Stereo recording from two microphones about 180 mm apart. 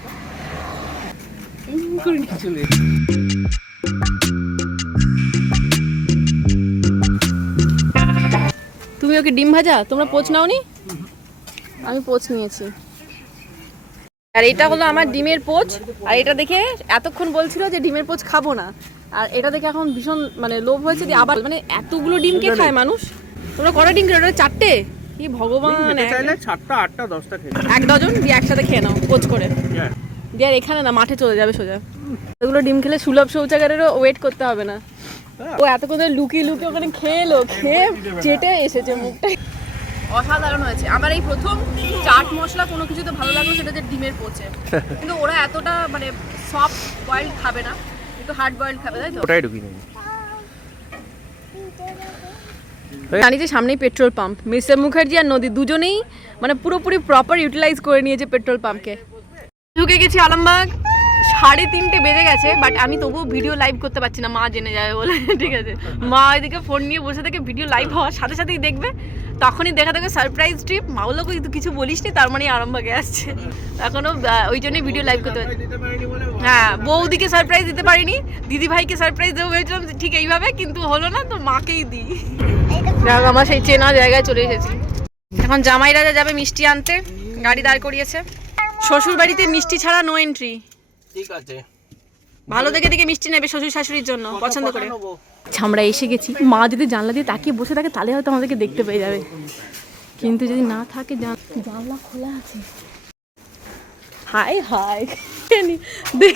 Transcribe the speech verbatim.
করে নিয়ে চলে তুমি ওকে ডিম ভাজা তোমরা পোচ নাওনি আমি পোচ নিয়েছি আর এটা হলো আমার ডিমের পোচ আর এটা দেখে এতক্ষণ বলছিল যে ডিমের পোচ খাবো না আর এটা দেখে এখন ভীষণ মানে লোভ হয়েছে যে আবার মানে এতগুলো ডিম কে খায় মানুষ তোমরা কটা ডিম খেয়ে চারটে কি ভগবান চাইলে সাতটা আটটা দশটা খেয়ে এক ডজন দিয়ে একসাথে খেয়ে নাও পোচ করে দিয়ে আর এখানে না মাঠে চলে যাবে সোজা এগুলো ডিম খেলে সুলভ শৌচাগারেরও ওয়েট করতে হবে না ও এতক্ষণ লুকিয়ে লুকিয়ে ওখানে খেলো খেয়ে চেটে এসেছে মুখটাই অসাধারণ হয়েছে আমার এই প্রথম চাট মশলা কোনো কিছু তো ভালো লাগলো সেটা যে ডিমের পোচে কিন্তু ওরা এতটা মানে সফট বয়েল খাবে না একটু হার্ড বয়েল খাবে তাই তো ওটাই ঢুকি নেই জানি যে সামনেই পেট্রোল পাম্প মিস্টার মুখার্জি আর নদী দুজনেই মানে পুরোপুরি প্রপার ইউটিলাইজ করে নিয়েছে পেট্রোল পাম্পকে ঢুকে গেছি আলমবাগ সাড়ে তিনটে বেজে গেছে বাট আমি তবুও ভিডিও লাইভ করতে পারছি না মা জেনে যাবে বলে ঠিক আছে মা ওইদিকে ফোন নিয়ে বসে থেকে ভিডিও লাইভ হওয়ার সাথে সাথেই দেখবে তখনই দেখা দেখবে সারপ্রাইজ ট্রিপ মাওলা কই কিছু বলিস নি তার মানে আরামবাগে আসছে এখনো ওই জন্যই ভিডিও লাইভ করতে পারছি হ্যাঁ বৌদিকে সারপ্রাইজ দিতে পারিনি দিদি ভাইকে সারপ্রাইজ দেবো ভেবেছিলাম ঠিক এইভাবে কিন্তু হলো না তো মাকেই দিই যাক আমার সেই চেনা জায়গায় চলে এসেছি এখন জামাই রাজা যাবে মিষ্টি আনতে গাড়ি দাঁড় করিয়েছে শ্বশুর বাড়িতে মিষ্টি ছাড়া নো এন্ট্রি ঠিক আছে ভালো দেখে দেখে মিষ্টি নেবে শ্বশুর শাশুড়ির জন্য পছন্দ করে আমরা এসে গেছি মা যদি জানলা দিয়ে তাকিয়ে বসে থাকে তাহলে হয়তো আমাদেরকে দেখতে পেয়ে যাবে কিন্তু যদি না থাকে জানলা খোলা আছে হাই হাই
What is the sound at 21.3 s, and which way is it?
A woman's voice, 25° right (ahead or behind).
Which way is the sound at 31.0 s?
60° right (ahead or behind).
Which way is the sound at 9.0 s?
60° right (ahead or behind).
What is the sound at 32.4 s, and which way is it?
Speech, 10° right (ahead or behind).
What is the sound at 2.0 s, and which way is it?
Music, centre (ahead or behind).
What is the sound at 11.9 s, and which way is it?
Speech, 20° right (ahead or behind).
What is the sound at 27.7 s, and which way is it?
A woman's voice, 55° right (ahead or behind).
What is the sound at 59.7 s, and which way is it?
Speech, 20° left (ahead or behind).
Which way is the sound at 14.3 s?
Centre (ahead or behind).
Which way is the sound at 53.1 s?
Centre (ahead or behind).